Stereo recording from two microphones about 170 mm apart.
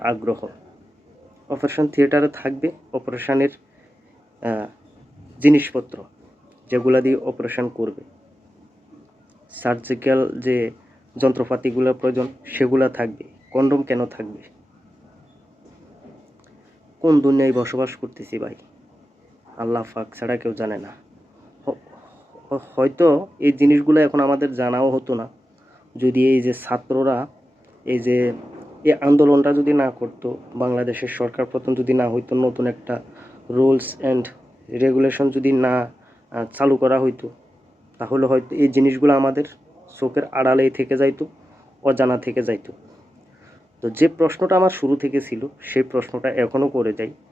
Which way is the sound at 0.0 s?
15° right (ahead or behind).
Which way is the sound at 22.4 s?
15° right (ahead or behind).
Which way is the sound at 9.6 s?
10° right (ahead or behind).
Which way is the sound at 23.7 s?
15° right (ahead or behind).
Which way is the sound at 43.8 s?
15° right (ahead or behind).